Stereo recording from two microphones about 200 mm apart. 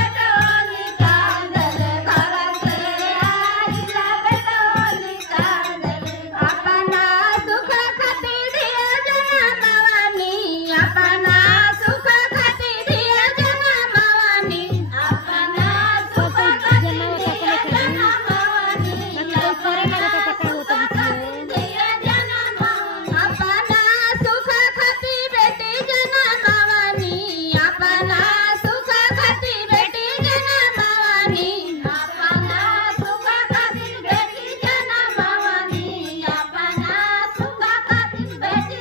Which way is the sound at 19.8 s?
25° left (ahead or behind).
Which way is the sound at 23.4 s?
45° left (ahead or behind).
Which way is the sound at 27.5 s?
45° left (ahead or behind).